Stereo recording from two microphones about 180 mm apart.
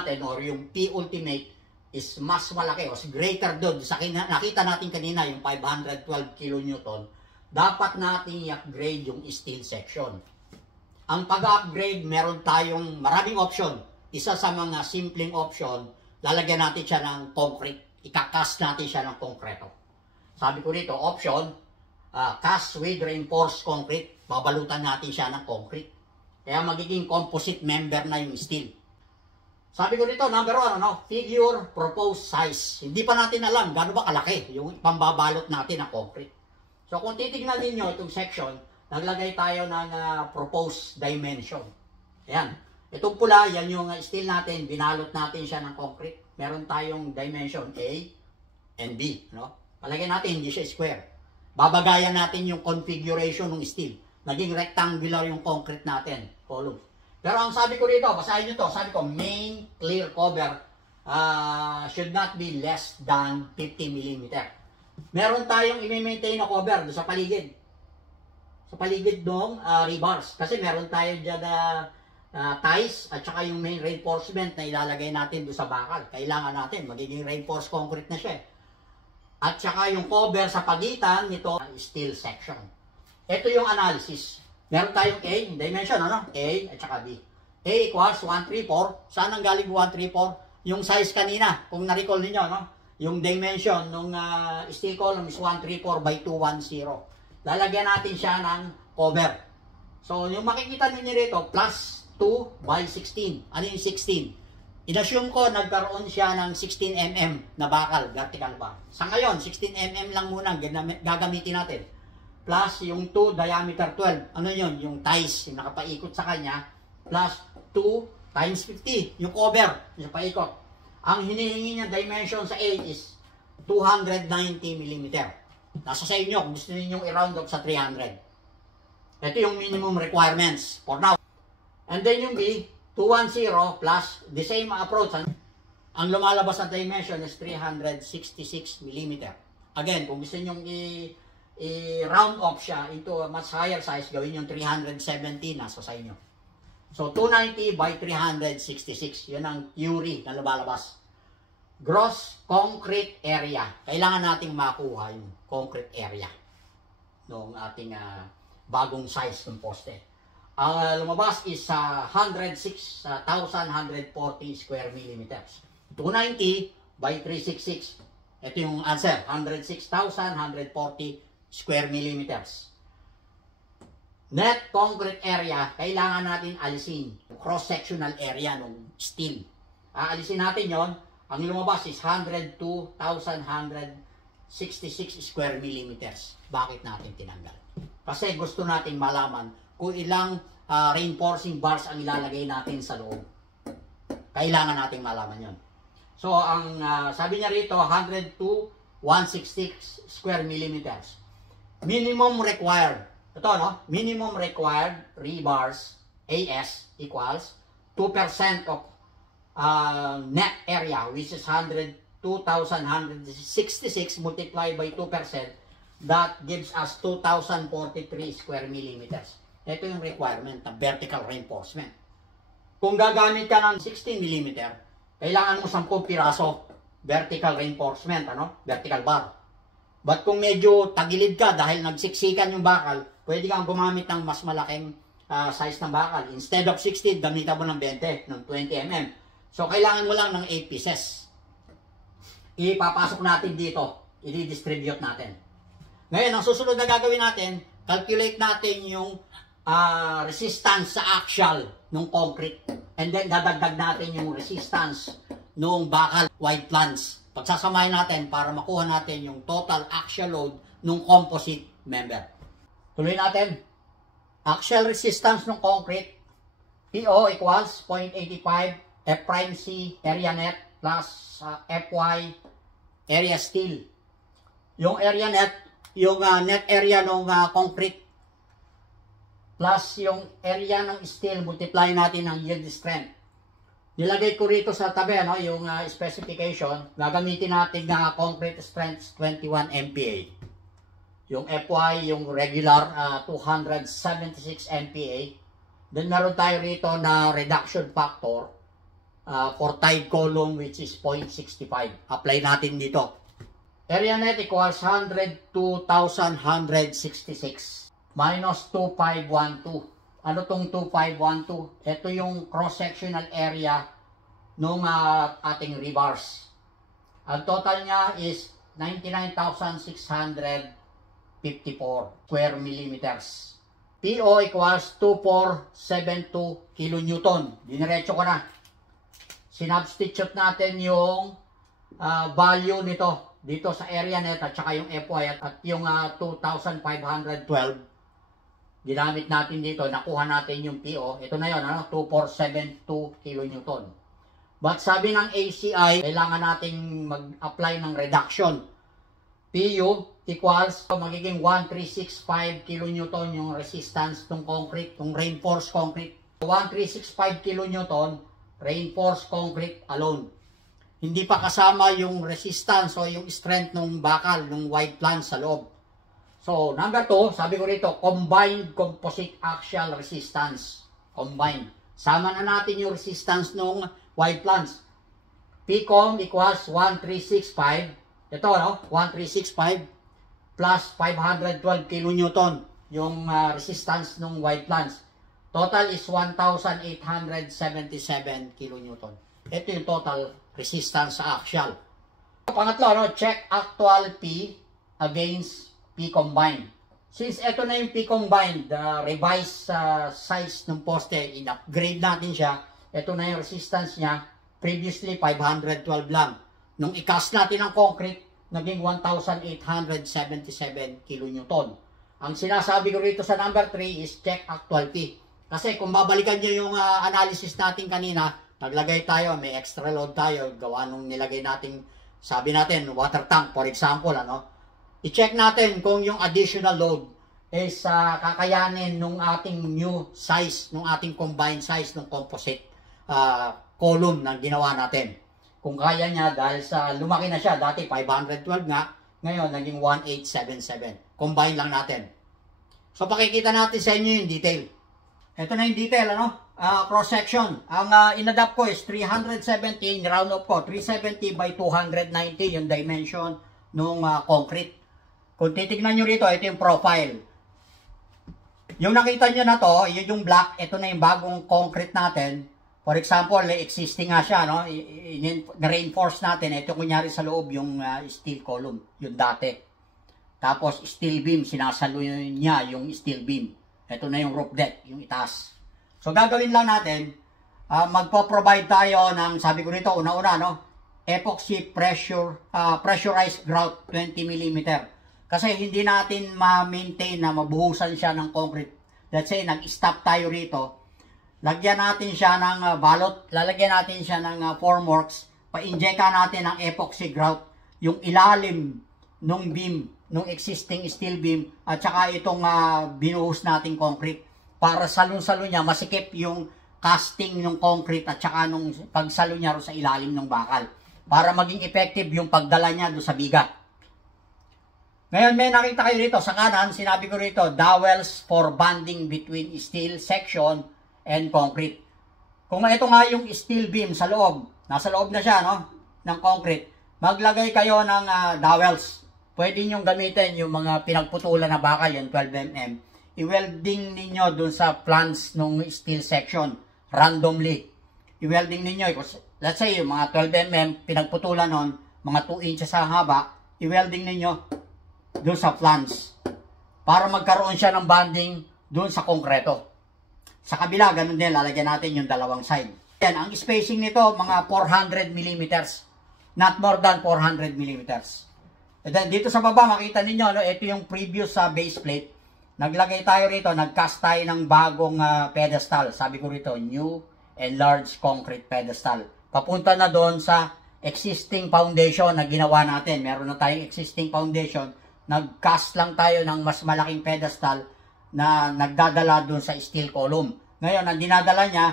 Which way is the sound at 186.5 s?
25° right (ahead or behind).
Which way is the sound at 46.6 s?
20° right (ahead or behind).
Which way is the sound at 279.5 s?
15° right (ahead or behind).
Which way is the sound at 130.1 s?
25° right (ahead or behind).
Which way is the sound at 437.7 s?
20° right (ahead or behind).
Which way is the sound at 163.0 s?
20° right (ahead or behind).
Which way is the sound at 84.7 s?
15° right (ahead or behind).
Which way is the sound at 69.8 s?
20° right (ahead or behind).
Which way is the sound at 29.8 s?
20° right (ahead or behind).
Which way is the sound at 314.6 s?
20° right (ahead or behind).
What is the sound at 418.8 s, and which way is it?
Speech, 20° right (ahead or behind).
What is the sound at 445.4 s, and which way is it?
Speech, 15° left (ahead or behind).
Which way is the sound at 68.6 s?
20° right (ahead or behind).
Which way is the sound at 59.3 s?
25° right (ahead or behind).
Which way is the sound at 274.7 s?
15° right (ahead or behind).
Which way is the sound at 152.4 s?
20° right (ahead or behind).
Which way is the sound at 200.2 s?
20° right (ahead or behind).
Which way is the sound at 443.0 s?
25° right (ahead or behind).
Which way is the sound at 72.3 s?
20° right (ahead or behind).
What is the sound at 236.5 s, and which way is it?
A man's voice, 20° right (ahead or behind).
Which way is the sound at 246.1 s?
25° right (ahead or behind).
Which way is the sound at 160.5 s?
15° right (ahead or behind).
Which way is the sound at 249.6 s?
20° right (ahead or behind).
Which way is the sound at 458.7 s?
15° left (ahead or behind).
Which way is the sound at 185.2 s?
30° right (ahead or behind).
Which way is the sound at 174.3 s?
20° right (ahead or behind).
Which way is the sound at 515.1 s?
10° left (ahead or behind).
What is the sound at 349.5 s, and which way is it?
Speech, 20° right (ahead or behind).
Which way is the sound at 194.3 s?
25° right (ahead or behind).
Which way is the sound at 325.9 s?
20° right (ahead or behind).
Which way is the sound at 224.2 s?
30° right (ahead or behind).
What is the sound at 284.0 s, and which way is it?
Speech, 20° right (ahead or behind).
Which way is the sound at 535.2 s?
15° left (ahead or behind).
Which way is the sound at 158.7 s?
25° right (ahead or behind).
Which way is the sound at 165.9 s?
25° right (ahead or behind).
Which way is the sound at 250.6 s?
25° right (ahead or behind).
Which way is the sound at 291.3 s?
15° right (ahead or behind).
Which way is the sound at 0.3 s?
25° right (ahead or behind).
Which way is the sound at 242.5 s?
20° right (ahead or behind).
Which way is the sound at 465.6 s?
10° left (ahead or behind).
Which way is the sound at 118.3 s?
25° right (ahead or behind).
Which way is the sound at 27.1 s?
25° right (ahead or behind).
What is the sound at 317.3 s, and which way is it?
A man's voice, 25° right (ahead or behind).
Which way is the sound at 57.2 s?
20° right (ahead or behind).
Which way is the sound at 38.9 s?
20° right (ahead or behind).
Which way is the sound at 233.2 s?
20° right (ahead or behind).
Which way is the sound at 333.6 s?
15° right (ahead or behind).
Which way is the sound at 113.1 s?
20° right (ahead or behind).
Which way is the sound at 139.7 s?
30° right (ahead or behind).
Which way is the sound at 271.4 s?
15° right (ahead or behind).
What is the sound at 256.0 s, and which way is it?
Speech, 25° right (ahead or behind).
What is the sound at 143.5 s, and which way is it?
Speech, 25° right (ahead or behind).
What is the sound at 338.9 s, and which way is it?
Speech, 20° right (ahead or behind).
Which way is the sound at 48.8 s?
25° right (ahead or behind).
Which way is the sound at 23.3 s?
25° right (ahead or behind).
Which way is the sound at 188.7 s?
25° right (ahead or behind).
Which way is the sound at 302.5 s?
20° right (ahead or behind).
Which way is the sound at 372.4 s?
20° right (ahead or behind).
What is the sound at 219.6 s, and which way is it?
Speech, 25° right (ahead or behind).